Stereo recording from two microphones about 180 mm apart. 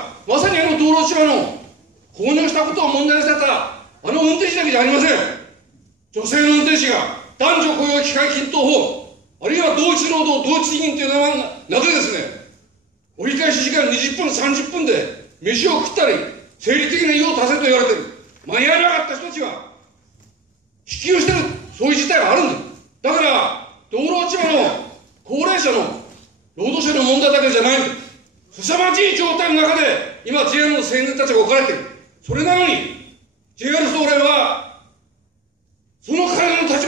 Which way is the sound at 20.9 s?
50° right (ahead or behind).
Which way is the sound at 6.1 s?
45° right (ahead or behind).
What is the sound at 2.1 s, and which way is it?
A man's voice, 50° right (ahead or behind).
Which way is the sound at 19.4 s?
45° right (ahead or behind).